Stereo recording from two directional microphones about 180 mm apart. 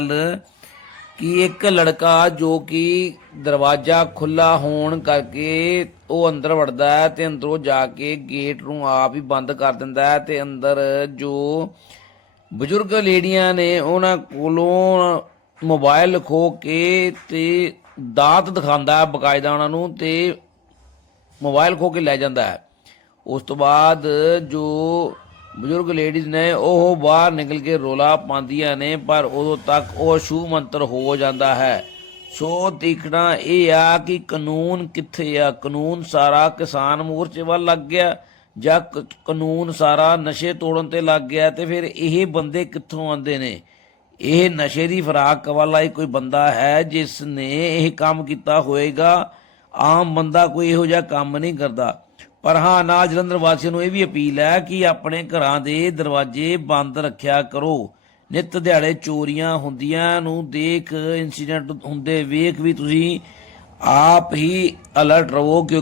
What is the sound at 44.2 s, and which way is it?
A man's voice, 35° left (ahead or behind).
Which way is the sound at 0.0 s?
35° left (ahead or behind).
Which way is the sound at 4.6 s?
15° left (ahead or behind).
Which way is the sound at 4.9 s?
25° left (ahead or behind).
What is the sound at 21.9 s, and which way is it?
Mantra, 30° left (ahead or behind).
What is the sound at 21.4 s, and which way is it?
Speech, 30° left (ahead or behind).